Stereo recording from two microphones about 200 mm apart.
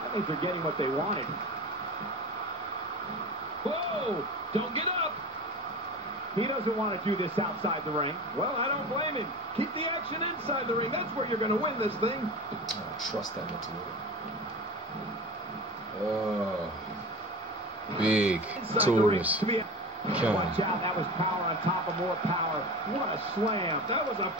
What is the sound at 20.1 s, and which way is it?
Speech, 5° right (ahead or behind).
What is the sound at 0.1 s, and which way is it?
A man's voice, 30° right (ahead or behind).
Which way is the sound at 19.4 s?
30° right (ahead or behind).